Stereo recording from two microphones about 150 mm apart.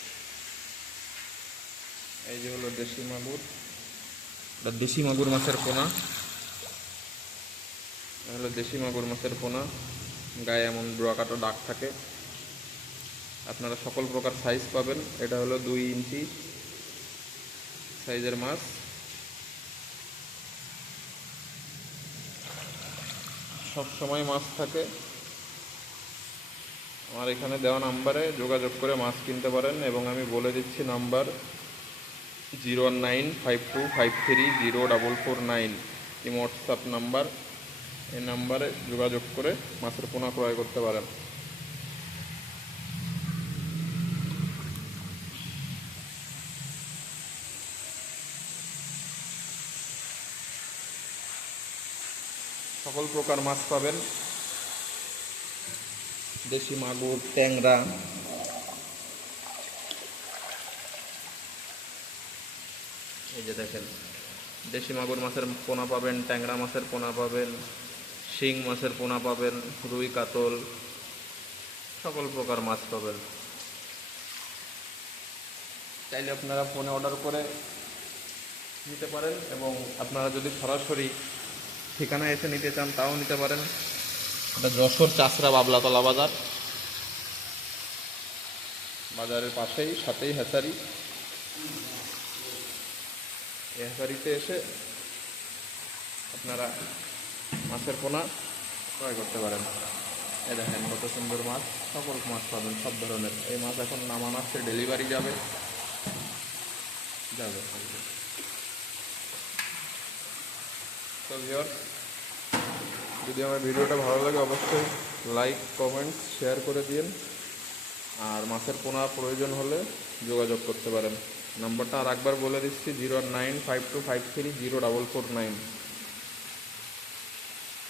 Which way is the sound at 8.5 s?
Centre (ahead or behind).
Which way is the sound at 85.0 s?
50° right (ahead or behind).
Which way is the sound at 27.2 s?
5° right (ahead or behind).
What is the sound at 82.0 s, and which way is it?
Speech, 10° right (ahead or behind).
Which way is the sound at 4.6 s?
50° right (ahead or behind).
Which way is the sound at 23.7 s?
Centre (ahead or behind).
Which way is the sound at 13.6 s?
Centre (ahead or behind).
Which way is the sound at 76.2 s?
15° right (ahead or behind).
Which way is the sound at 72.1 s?
5° left (ahead or behind).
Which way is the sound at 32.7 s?
5° right (ahead or behind).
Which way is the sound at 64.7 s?
5° left (ahead or behind).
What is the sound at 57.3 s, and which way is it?
Speech, 65° right (ahead or behind).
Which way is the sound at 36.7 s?
5° right (ahead or behind).